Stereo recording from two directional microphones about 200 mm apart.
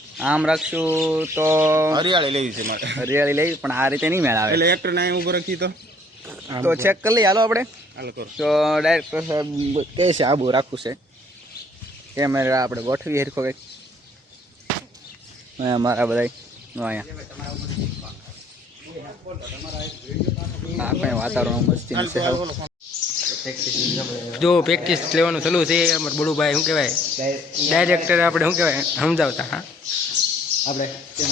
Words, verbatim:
આમ રાખશું તો હરિયાળી લેવી છે મારે, હરિયાળી લેવી પણ આ રીતે નહીં મેળ આવે એટલે એક્ટર ના ઉભો રાખી તો તો ચેક કરી લઈએ. હાલો આપણે તો ડાયરેક્ટર સાહેબ કહે છે આબુ રાખવું છે કેમેરા આપણે ગોઠવી હરખો કંઈક મારા બધા અહીંયા વાતાવરણ મસ્તી જો પ્રેક્ટિસ લેવાનું ચાલુ છે અમારે બળુભાઈ શું કહેવાય ડાયરેક્ટર આપણે શું કહેવાય સમજાવતા. હા આપણે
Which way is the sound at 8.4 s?
Centre (ahead or behind).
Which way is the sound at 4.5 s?
55° right (ahead or behind).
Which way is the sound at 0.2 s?
5° right (ahead or behind).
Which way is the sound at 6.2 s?
10° right (ahead or behind).